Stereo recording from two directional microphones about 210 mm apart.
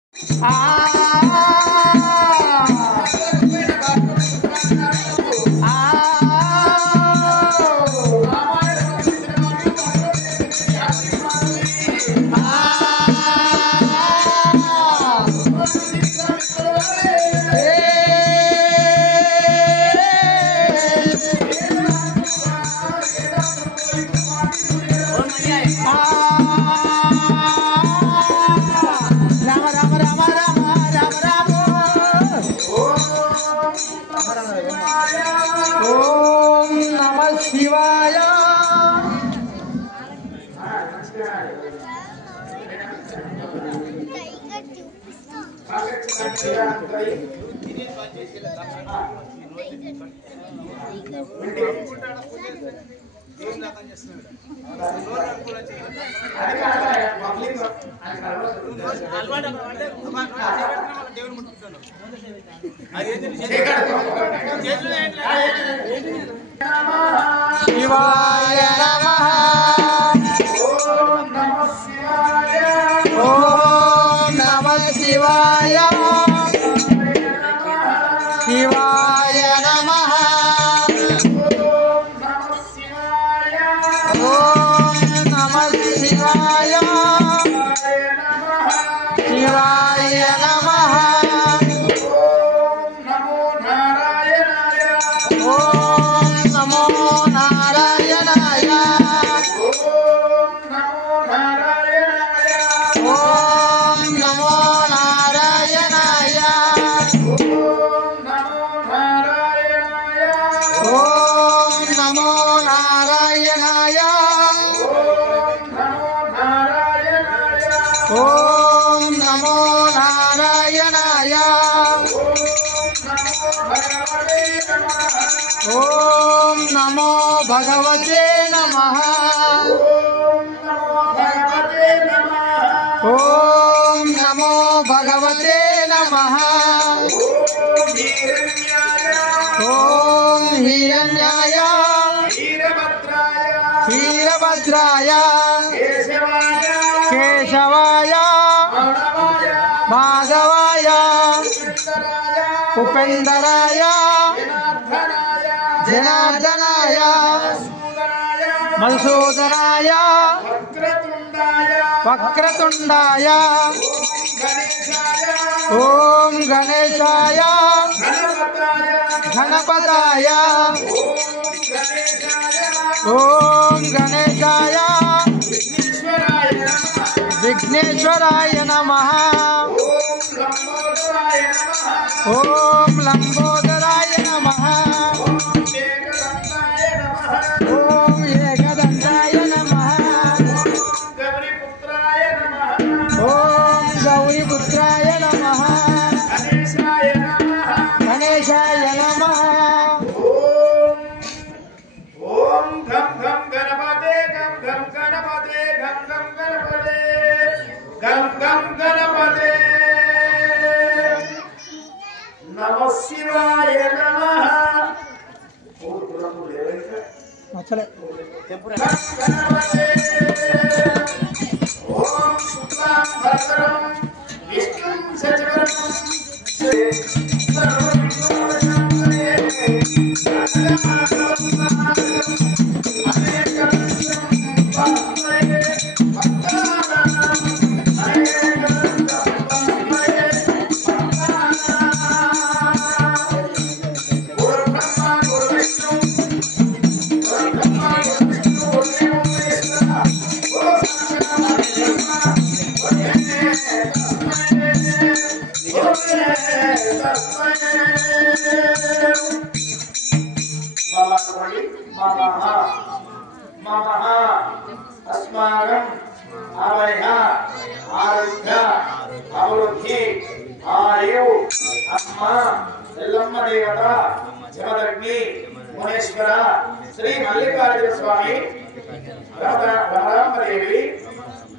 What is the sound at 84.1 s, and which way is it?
Music, 35° left (ahead or behind).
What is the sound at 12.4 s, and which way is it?
Music, 40° left (ahead or behind).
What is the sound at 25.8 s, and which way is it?
Music, 30° left (ahead or behind).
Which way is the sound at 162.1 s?
35° left (ahead or behind).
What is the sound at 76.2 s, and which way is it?
Music, 40° left (ahead or behind).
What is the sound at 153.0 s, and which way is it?
Music, 35° left (ahead or behind).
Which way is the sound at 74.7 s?
25° left (ahead or behind).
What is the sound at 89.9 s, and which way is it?
Music, 40° left (ahead or behind).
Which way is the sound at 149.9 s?
35° left (ahead or behind).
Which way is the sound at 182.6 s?
30° left (ahead or behind).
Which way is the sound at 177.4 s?
35° left (ahead or behind).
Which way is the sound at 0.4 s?
40° left (ahead or behind).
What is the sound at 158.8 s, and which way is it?
Speech, 35° left (ahead or behind).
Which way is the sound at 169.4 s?
35° left (ahead or behind).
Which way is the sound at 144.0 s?
35° left (ahead or behind).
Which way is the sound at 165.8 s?
35° left (ahead or behind).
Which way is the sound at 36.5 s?
30° left (ahead or behind).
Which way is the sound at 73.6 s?
40° left (ahead or behind).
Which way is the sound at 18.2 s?
40° left (ahead or behind).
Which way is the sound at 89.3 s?
25° left (ahead or behind).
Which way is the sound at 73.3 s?
20° left (ahead or behind).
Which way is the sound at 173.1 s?
25° left (ahead or behind).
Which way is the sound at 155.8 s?
40° left (ahead or behind).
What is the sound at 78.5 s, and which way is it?
Music, 30° left (ahead or behind).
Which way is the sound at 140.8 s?
40° left (ahead or behind).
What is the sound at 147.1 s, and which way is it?
Music, 35° left (ahead or behind).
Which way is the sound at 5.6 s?
45° left (ahead or behind).